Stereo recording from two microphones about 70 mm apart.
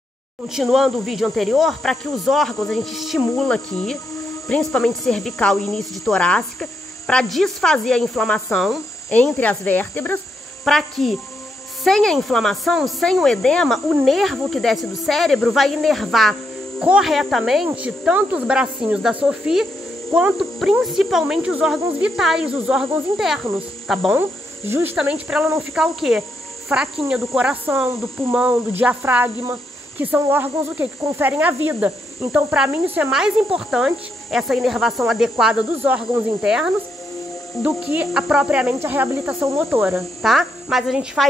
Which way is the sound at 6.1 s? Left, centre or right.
Centre.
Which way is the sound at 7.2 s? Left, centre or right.
Centre.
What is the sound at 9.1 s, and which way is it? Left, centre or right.
Speech, left.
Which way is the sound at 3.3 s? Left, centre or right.
Centre.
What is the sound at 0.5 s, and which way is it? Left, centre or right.
Speech, centre.